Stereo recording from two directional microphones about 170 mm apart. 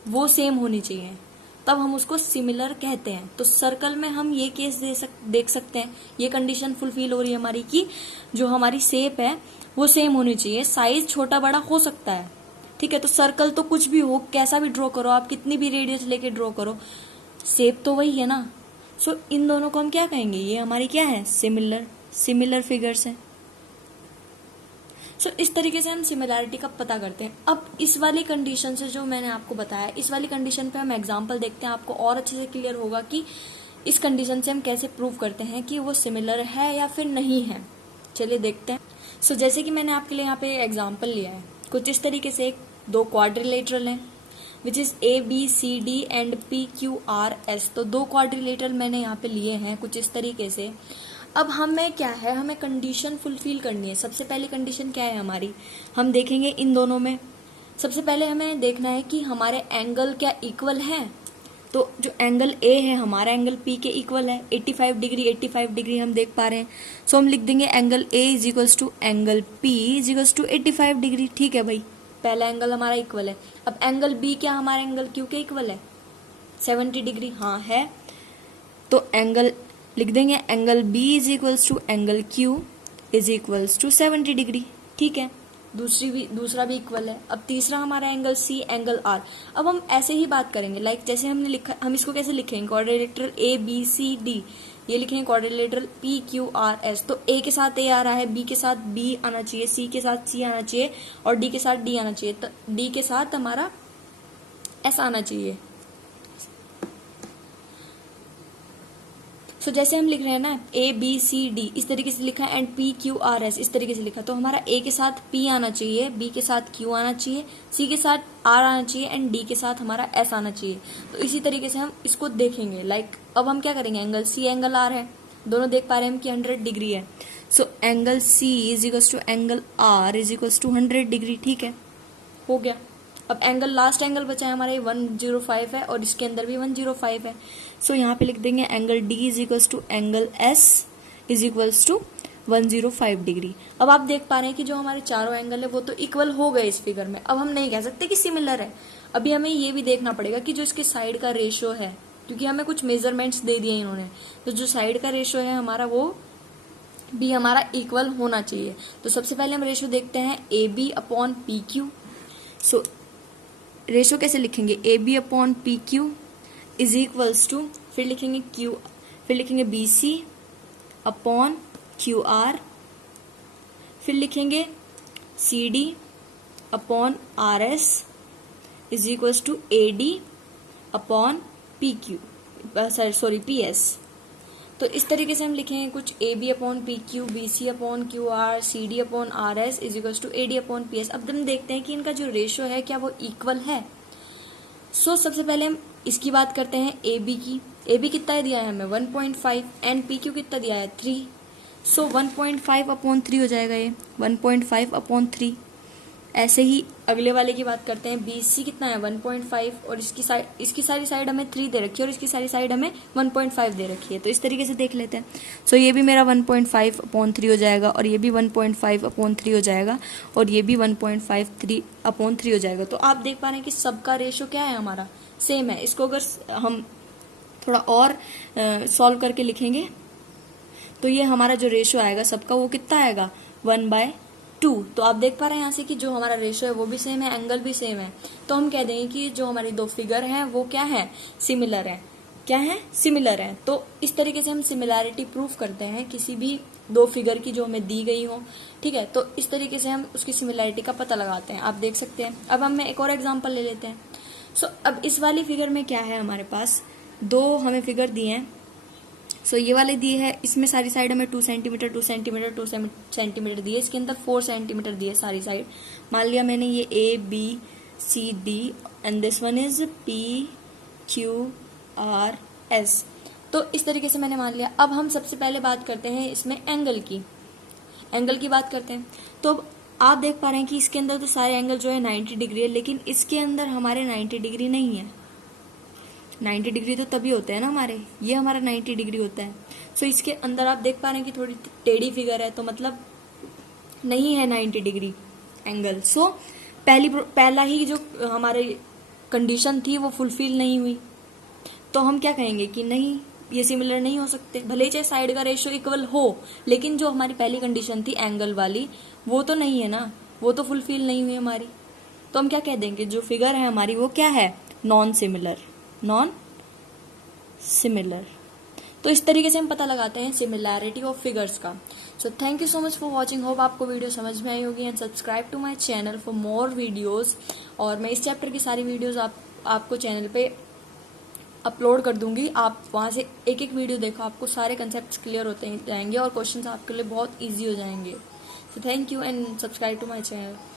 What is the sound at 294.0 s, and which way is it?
A woman's voice, 35° right (ahead or behind).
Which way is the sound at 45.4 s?
35° right (ahead or behind).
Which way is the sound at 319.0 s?
35° right (ahead or behind).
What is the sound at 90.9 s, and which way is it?
A woman's voice, 35° right (ahead or behind).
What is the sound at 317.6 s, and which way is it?
A woman's voice, 40° right (ahead or behind).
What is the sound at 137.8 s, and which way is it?
A woman's voice, 45° right (ahead or behind).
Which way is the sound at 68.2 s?
55° right (ahead or behind).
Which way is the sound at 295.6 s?
45° right (ahead or behind).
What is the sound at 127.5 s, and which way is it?
A woman's voice, 55° right (ahead or behind).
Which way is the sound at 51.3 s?
20° right (ahead or behind).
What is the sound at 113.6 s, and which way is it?
A woman's voice, 30° right (ahead or behind).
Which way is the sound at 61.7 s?
45° right (ahead or behind).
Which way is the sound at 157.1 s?
30° right (ahead or behind).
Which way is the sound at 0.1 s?
35° right (ahead or behind).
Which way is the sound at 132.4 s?
35° right (ahead or behind).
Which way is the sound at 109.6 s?
35° right (ahead or behind).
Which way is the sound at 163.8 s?
55° right (ahead or behind).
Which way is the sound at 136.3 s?
30° right (ahead or behind).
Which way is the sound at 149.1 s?
30° right (ahead or behind).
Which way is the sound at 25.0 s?
40° right (ahead or behind).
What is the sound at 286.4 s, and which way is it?
A woman's voice, 45° right (ahead or behind).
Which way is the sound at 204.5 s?
55° right (ahead or behind).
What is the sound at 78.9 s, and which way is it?
A woman's voice, 45° right (ahead or behind).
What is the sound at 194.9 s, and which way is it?
A woman's voice, 35° right (ahead or behind).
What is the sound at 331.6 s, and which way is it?
A woman's voice, 25° right (ahead or behind).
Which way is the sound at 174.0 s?
40° right (ahead or behind).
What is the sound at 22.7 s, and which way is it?
A woman's voice, 45° right (ahead or behind).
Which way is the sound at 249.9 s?
30° right (ahead or behind).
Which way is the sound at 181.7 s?
40° right (ahead or behind).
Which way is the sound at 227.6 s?
50° right (ahead or behind).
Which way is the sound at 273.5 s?
30° right (ahead or behind).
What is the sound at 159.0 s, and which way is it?
A woman's voice, 30° right (ahead or behind).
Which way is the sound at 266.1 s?
45° right (ahead or behind).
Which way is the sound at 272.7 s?
40° right (ahead or behind).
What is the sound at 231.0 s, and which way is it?
A woman's voice, 45° right (ahead or behind).